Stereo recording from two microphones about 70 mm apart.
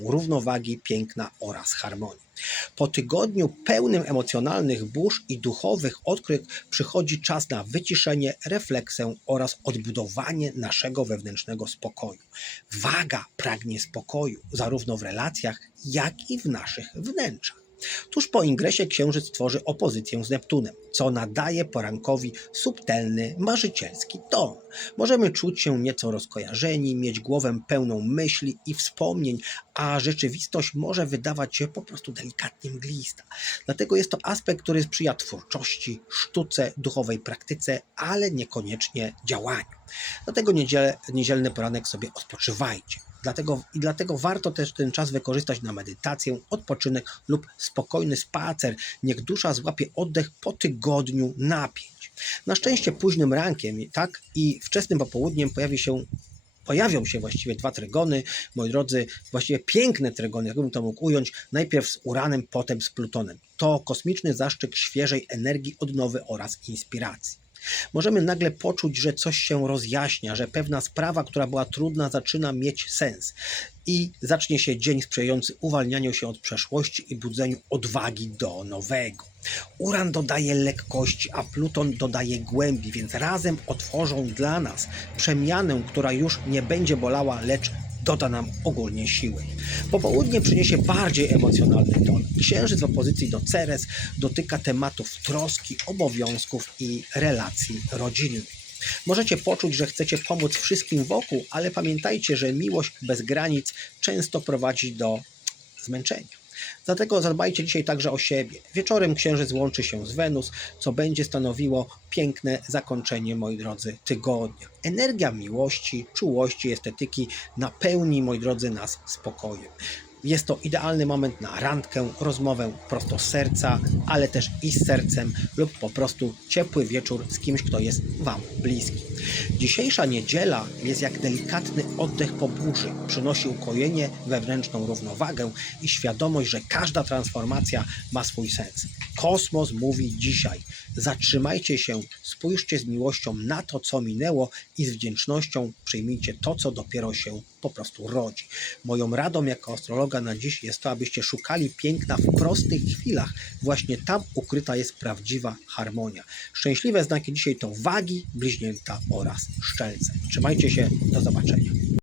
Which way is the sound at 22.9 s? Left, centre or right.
Right.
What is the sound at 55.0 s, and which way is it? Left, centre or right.
Speech, right.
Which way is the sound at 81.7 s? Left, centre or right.
Right.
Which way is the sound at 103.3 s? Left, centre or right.
Right.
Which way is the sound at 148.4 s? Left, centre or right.
Right.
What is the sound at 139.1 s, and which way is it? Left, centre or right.
Speech, right.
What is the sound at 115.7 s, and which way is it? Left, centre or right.
Speech, right.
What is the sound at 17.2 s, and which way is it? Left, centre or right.
Speech, right.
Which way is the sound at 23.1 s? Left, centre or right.
Right.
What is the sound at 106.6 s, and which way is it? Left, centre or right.
Speech, right.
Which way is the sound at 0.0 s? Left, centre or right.
Right.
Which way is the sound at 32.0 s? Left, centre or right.
Right.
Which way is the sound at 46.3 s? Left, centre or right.
Right.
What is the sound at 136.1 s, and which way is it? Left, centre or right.
Speech, right.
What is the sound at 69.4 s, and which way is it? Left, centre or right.
Speech, right.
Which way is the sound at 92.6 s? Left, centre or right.
Right.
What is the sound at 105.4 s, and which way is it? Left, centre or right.
Tick-tock, right.